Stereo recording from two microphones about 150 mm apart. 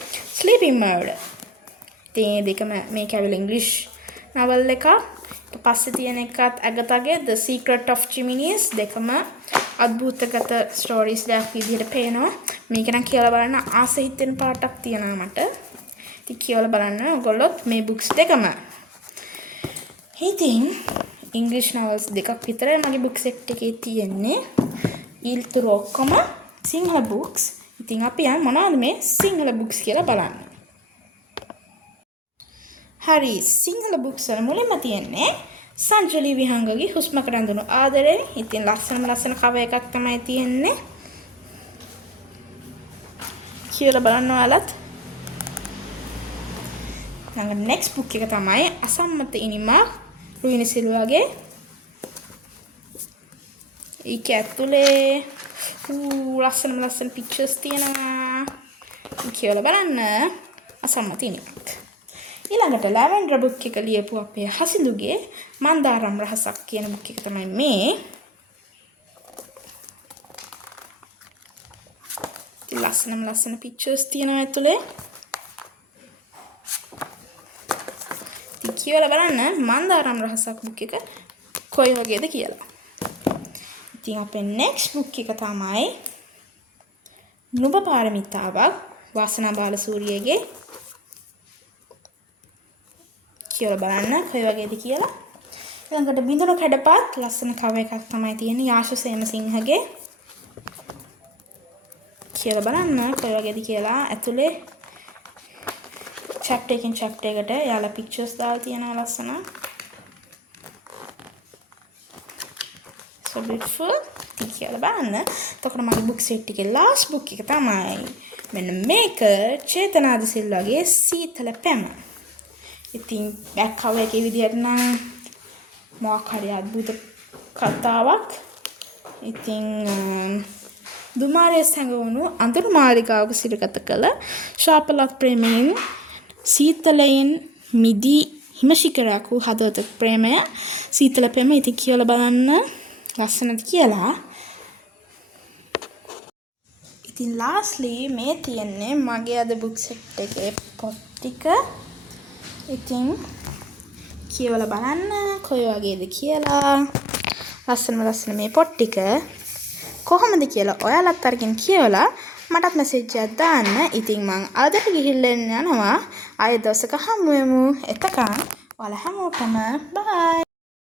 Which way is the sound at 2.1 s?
65° right (ahead or behind).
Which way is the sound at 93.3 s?
60° right (ahead or behind).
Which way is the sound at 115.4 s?
65° right (ahead or behind).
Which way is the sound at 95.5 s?
40° right (ahead or behind).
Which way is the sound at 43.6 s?
55° right (ahead or behind).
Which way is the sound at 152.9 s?
20° right (ahead or behind).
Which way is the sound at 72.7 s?
65° right (ahead or behind).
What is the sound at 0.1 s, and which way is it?
Speech, 70° right (ahead or behind).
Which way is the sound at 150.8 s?
10° right (ahead or behind).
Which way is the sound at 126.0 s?
55° right (ahead or behind).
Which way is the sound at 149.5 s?
30° right (ahead or behind).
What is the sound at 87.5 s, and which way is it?
Speech, 45° right (ahead or behind).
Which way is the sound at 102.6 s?
65° right (ahead or behind).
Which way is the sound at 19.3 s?
65° right (ahead or behind).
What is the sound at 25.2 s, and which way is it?
Speech, 60° right (ahead or behind).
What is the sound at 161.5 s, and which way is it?
A woman's voice, 25° right (ahead or behind).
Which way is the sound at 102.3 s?
60° right (ahead or behind).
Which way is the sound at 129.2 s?
50° right (ahead or behind).